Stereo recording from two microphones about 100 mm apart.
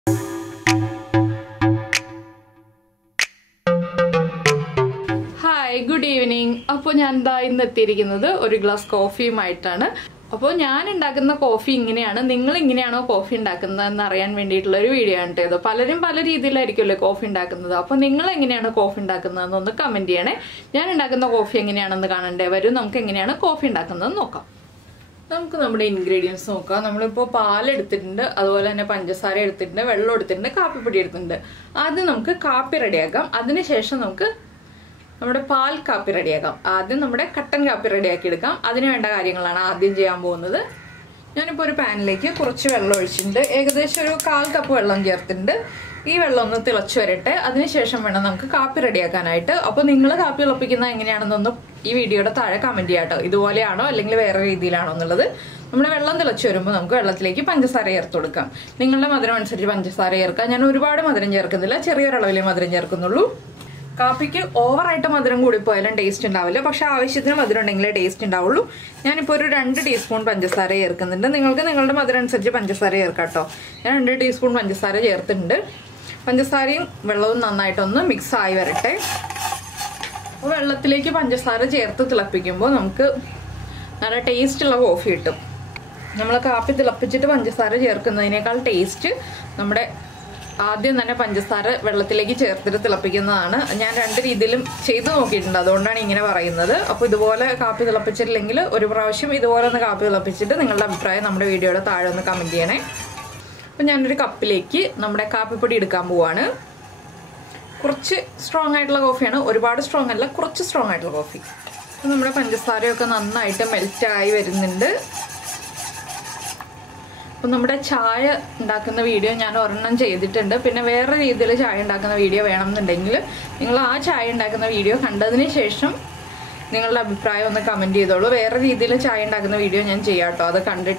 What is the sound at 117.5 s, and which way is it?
A woman's voice, 35° left (ahead or behind).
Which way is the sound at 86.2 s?
40° left (ahead or behind).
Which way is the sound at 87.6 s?
40° left (ahead or behind).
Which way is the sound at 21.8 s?
45° left (ahead or behind).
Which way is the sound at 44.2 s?
35° left (ahead or behind).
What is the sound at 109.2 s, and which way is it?
A woman's voice, 35° left (ahead or behind).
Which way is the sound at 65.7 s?
40° left (ahead or behind).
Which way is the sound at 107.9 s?
30° left (ahead or behind).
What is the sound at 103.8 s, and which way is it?
A woman's voice, 30° left (ahead or behind).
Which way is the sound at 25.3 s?
35° left (ahead or behind).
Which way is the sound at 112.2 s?
35° left (ahead or behind).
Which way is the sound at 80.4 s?
30° left (ahead or behind).